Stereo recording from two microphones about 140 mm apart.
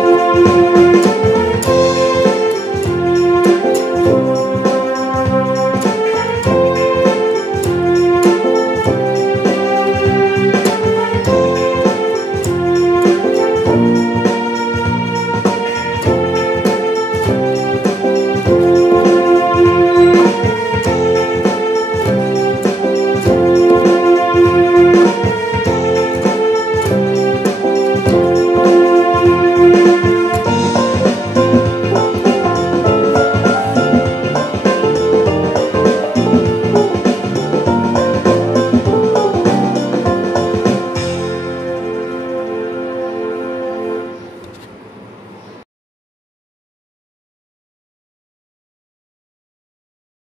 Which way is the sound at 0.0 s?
20° left (ahead or behind).